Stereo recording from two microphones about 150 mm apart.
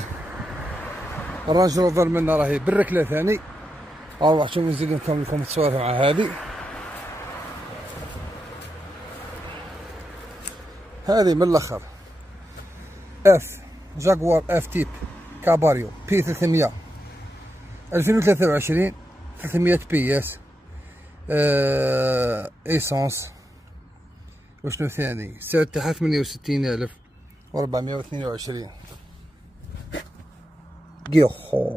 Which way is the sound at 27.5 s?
25° right (ahead or behind).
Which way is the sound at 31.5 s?
10° right (ahead or behind).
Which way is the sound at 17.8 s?
15° right (ahead or behind).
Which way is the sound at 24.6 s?
20° right (ahead or behind).